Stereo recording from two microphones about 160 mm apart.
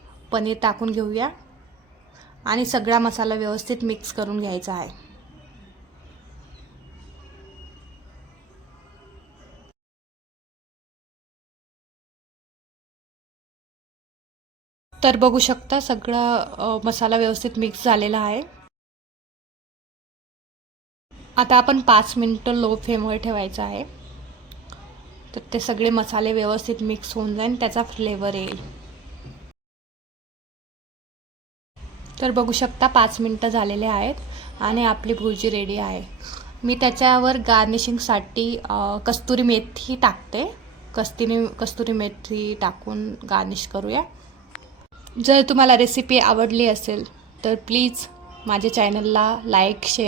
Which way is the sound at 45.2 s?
45° right (ahead or behind).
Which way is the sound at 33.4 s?
35° right (ahead or behind).